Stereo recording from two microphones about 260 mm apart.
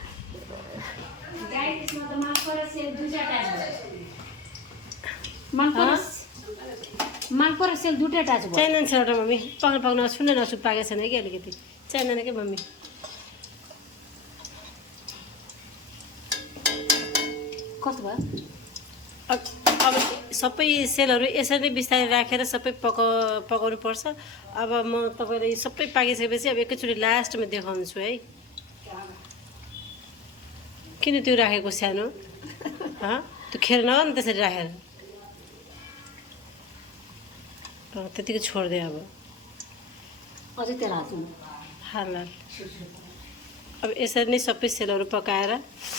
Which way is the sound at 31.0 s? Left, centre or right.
Left.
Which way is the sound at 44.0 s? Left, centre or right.
Centre.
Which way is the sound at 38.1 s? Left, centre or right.
Centre.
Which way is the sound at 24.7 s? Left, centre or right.
Centre.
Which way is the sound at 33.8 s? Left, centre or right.
Centre.